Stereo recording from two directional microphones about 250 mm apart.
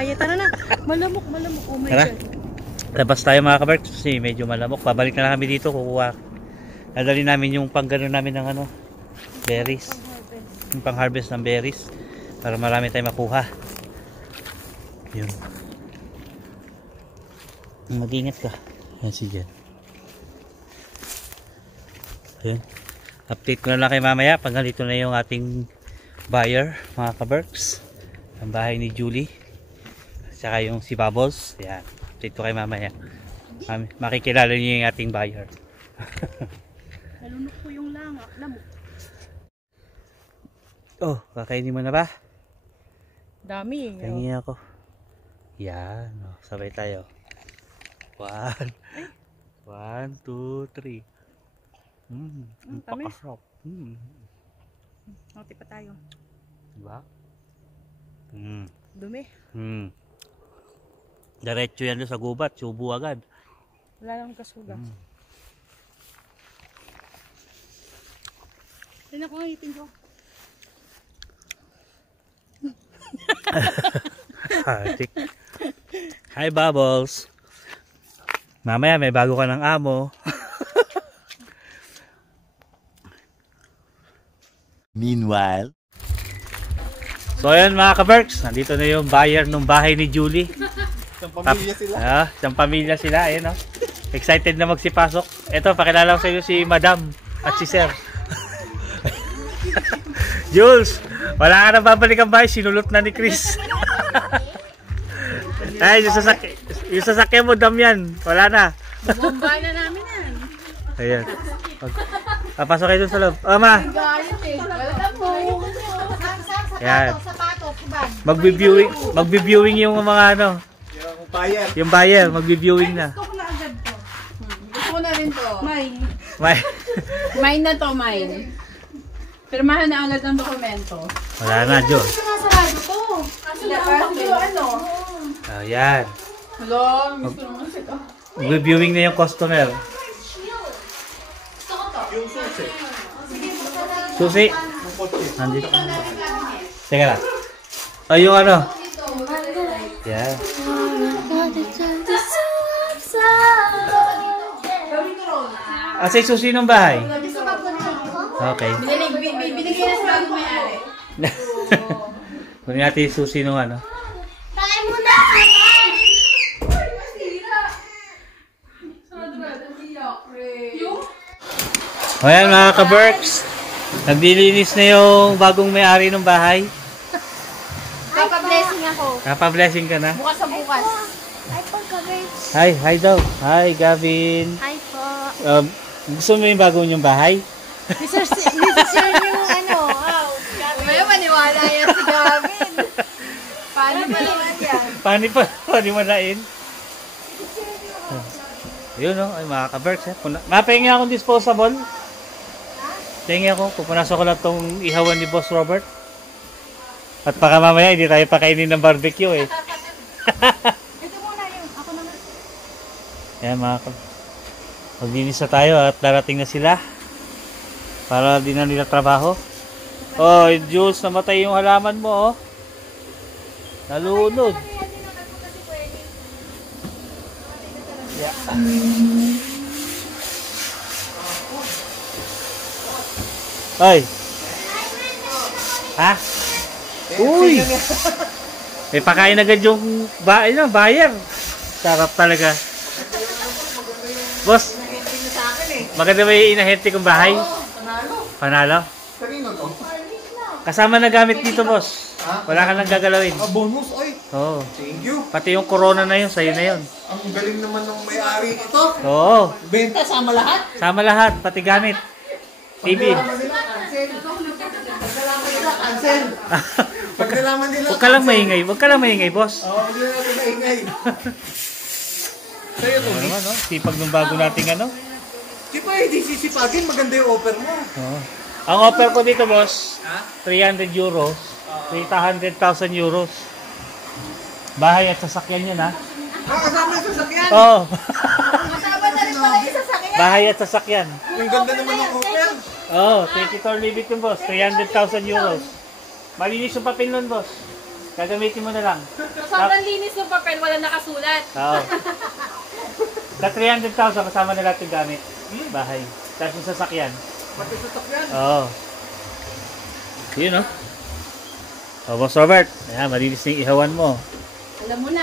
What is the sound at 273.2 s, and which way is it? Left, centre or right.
Speech, centre.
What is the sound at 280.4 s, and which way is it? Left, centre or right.
Speech, centre.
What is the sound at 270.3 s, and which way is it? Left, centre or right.
Speech, centre.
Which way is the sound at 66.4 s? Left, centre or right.
Centre.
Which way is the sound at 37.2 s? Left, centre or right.
Right.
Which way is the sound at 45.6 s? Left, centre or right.
Centre.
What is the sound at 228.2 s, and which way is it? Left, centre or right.
Speech, centre.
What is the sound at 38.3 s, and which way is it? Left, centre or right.
Speech, centre.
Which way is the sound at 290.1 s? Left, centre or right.
Centre.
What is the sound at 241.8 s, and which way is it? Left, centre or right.
Speech, centre.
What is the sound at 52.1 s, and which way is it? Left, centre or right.
Speech, centre.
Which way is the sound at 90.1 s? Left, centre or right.
Centre.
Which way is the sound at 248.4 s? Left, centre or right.
Centre.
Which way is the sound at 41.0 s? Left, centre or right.
Centre.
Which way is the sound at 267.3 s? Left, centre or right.
Centre.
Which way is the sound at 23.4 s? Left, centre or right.
Centre.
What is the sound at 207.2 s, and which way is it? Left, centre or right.
Speech, centre.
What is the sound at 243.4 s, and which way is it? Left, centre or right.
Hiss, centre.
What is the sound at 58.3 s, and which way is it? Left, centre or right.
Speech, centre.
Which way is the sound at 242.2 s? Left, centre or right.
Centre.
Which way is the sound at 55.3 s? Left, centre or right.
Centre.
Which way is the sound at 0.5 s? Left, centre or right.
Centre.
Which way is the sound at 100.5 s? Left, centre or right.
Centre.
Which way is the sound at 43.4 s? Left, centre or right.
Centre.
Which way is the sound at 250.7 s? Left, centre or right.
Centre.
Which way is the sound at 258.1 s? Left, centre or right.
Centre.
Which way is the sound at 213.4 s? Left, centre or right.
Centre.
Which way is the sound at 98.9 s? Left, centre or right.
Right.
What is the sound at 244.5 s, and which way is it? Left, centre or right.
Speech, centre.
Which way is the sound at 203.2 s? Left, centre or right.
Centre.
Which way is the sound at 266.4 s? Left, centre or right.
Centre.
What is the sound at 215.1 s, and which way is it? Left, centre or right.
Speech, centre.